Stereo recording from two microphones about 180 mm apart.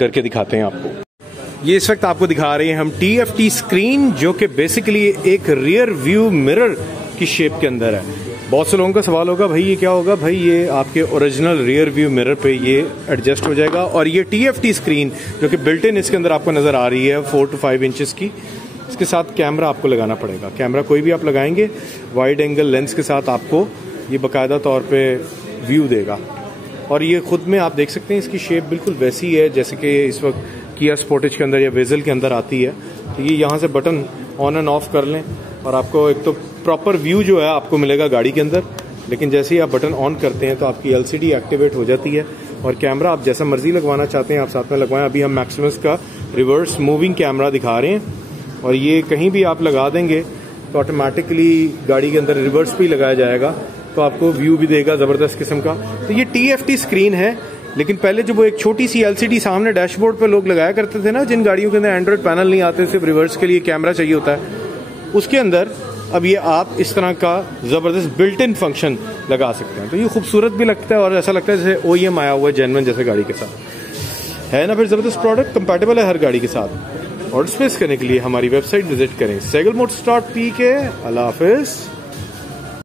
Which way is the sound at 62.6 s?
10° right (ahead or behind).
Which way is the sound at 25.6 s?
15° left (ahead or behind).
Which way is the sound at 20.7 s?
Centre (ahead or behind).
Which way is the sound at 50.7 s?
15° right (ahead or behind).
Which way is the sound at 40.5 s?
20° right (ahead or behind).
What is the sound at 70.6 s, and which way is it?
Speech, 10° left (ahead or behind).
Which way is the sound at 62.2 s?
Centre (ahead or behind).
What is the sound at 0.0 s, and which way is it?
A man's voice, 5° left (ahead or behind).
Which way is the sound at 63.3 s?
Centre (ahead or behind).